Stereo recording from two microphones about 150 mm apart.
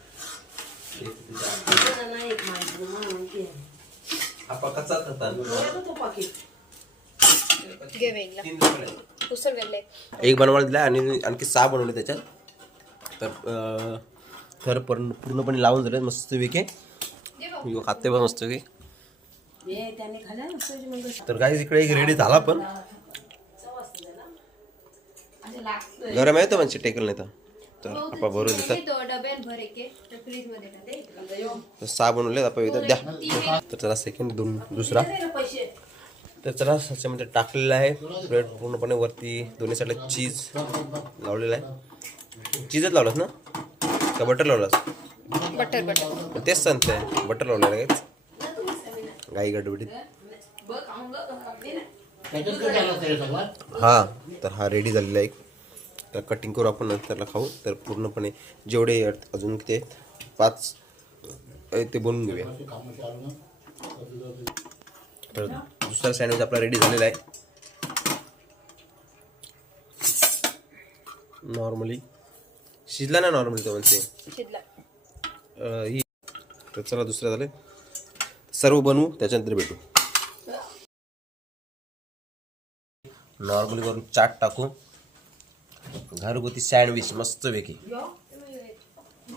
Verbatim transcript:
Apa kacatan? एक बनवायला दिला आणि आणखी सहा बनवले त्याच्यात. तर थर पूर्णपणे लावून झाले मस्त वेके खाते पण मस्त की. तर काही इकडे एक रेडी झाला पण गरम आहे तो म्हणजे टेकल नाही तर आपण भरून देतात. सहा बनवले आपण इथं द्या. तर चला सेकंड दोन दुसरा. तर चला त्याच्यामध्ये टाकलेला आहे ब्रेड पूर्णपणे वरती दोन्ही साईडला चीज लावलेला आहे. चीजच लावलास ना का बटर लावलास? बटर बटर तेच सांगते बटर लावलेलं आहे गाई गडबडीत. हा तर हा रेडी झालेला आहे. तर कटिंग करू आपण नंतरला खाऊ. तर पूर्णपणे जेवढे अजून किती आहेत पाच ते बनवून घेऊया. तर दुसरा सँडविच आपला रेडी झालेला आहे. नॉर्मली शिजला ना नॉर्मली तो म्हणते ही. तर चला दुसरा झाले सर्व बनवू त्याच्यानंतर भेटू. नॉर्मली करून चाट टाकू घरगुती सँडविच मस्त पैकी.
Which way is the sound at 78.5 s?
Centre (ahead or behind).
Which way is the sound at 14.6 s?
10° right (ahead or behind).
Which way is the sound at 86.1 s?
20° right (ahead or behind).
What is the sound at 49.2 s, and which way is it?
Speech, 25° right (ahead or behind).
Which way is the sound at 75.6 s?
5° right (ahead or behind).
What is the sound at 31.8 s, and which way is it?
Speech, centre (ahead or behind).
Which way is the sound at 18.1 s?
5° right (ahead or behind).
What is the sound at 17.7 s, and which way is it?
Speech, 10° left (ahead or behind).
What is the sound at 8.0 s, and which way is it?
Speech, 80° left.